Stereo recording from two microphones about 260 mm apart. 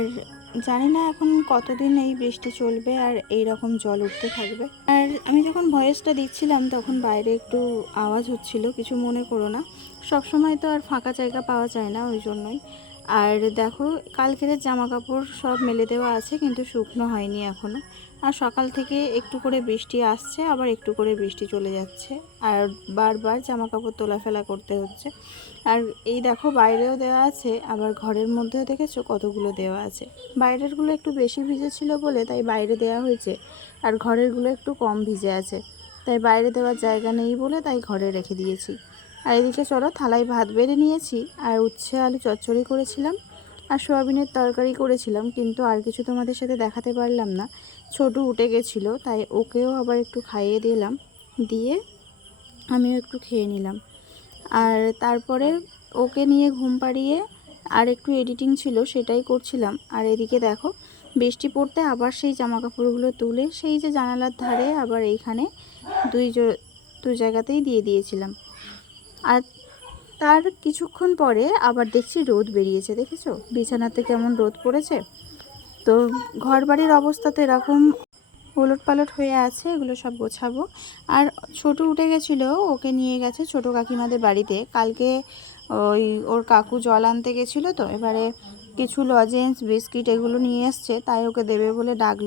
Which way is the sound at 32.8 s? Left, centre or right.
Centre.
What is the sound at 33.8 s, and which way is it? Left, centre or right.
Speech, left.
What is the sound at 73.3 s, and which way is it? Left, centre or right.
Speech, left.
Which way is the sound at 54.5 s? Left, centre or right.
Left.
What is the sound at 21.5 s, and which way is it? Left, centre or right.
Speech, left.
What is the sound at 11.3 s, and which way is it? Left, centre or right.
Speech, left.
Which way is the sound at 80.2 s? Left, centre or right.
Centre.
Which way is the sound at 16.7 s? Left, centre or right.
Left.